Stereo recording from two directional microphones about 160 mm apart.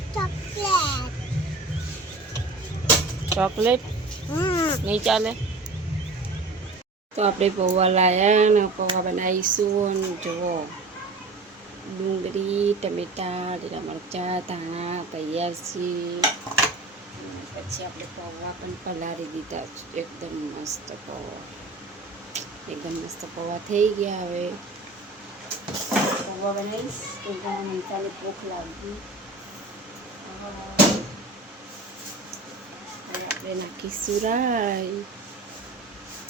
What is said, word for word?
chocolate chocolate નહીં ચાલે તો આપણે પૌવા લાવ્યા ને પૌવા બનાવીશું જુઓ ડુંગળી ટમેટા લીલા મરચાં ધાણા તૈયાર છે પછી આપણે પૌવા પણ પલાળી દીધા એકદમ મસ્ત પૌવા એકદમ મસ્ત પૌવા થઈ ગયા હવે પૌવા બનાવીશ મમતાની ભૂખ લાગી આપણે નાખીશું રાઈ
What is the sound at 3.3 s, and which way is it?
Speech, 10° right (ahead or behind).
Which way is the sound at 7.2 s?
40° right (ahead or behind).